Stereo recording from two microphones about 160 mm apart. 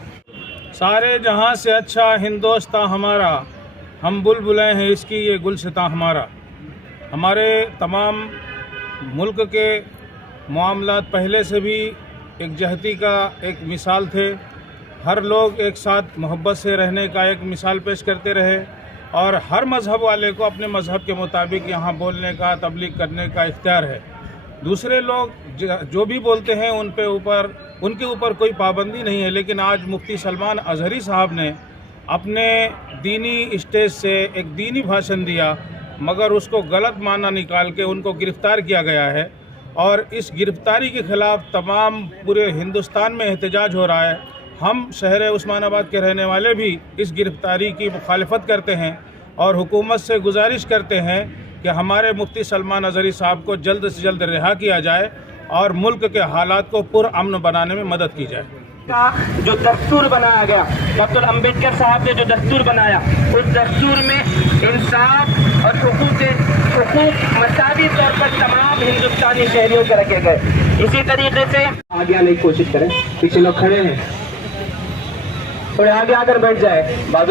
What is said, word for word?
सारे जहां से अच्छा हिंदोस्तां हमारा, हम बुलबुलें हैं इसकी ये गुलसितां हमारा। हमारे तमाम मुल्क के मामलात पहले से भी एक जहती का एक मिसाल थे। हर लोग एक साथ मोहब्बत से रहने का एक मिसाल पेश करते रहे और हर मज़हब वाले को अपने मज़हब के मुताबिक यहाँ बोलने का, तबलीग करने का इख्तियार है। दूसरे लोग जो भी बोलते हैं उन पे ऊपर उनके ऊपर कोई पाबंदी नहीं है। लेकिन आज मुफ्ती सलमान अज़हरी साहब ने अपने दीनी स्टेज से एक दीनी भाषण दिया, मगर उसको गलत माना निकाल के उनको गिरफ़्तार किया गया है और इस गिरफ़्तारी के ख़िलाफ़ तमाम पूरे हिंदुस्तान में एहतजाज हो रहा है। हम शहर उस्मानाबाद के रहने वाले भी इस गिरफ़्तारी की मुखालफत करते हैं और हुकूमत से गुजारिश करते हैं कि हमारे मुफ्ती सलमान अज़हरी साहब को जल्द से जल्द रिहा किया जाए और मुल्क के हालात को पुरअमन बनाने में मदद की जाए। का जो दस्तूर बनाया गया, डॉक्टर अंबेडकर साहब ने जो दस्तूर बनाया, उस दस्तूर में इंसाफ और हुकूक हुकूक मसावी तौर पर तमाम हिंदुस्तानी शहरियों के रखे गए। इसी तरीके से आगे आने की कोशिश करें। पीछे लोग खड़े हैं, थोड़े आगे आकर बैठ जाए।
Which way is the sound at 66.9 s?
80° left.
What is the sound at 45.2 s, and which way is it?
Speech, 55° left (ahead or behind).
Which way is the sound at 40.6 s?
35° left (ahead or behind).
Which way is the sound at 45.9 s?
40° left (ahead or behind).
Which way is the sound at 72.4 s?
55° left (ahead or behind).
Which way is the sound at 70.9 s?
5° left (ahead or behind).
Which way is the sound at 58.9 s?
15° left (ahead or behind).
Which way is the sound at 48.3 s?
30° left (ahead or behind).